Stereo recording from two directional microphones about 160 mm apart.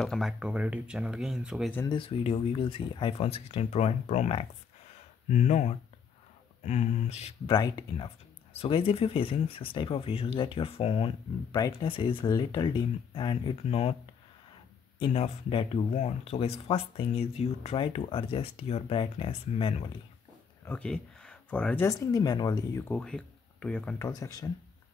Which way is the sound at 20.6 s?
5° left (ahead or behind).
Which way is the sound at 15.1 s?
35° left (ahead or behind).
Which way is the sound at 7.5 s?
30° left (ahead or behind).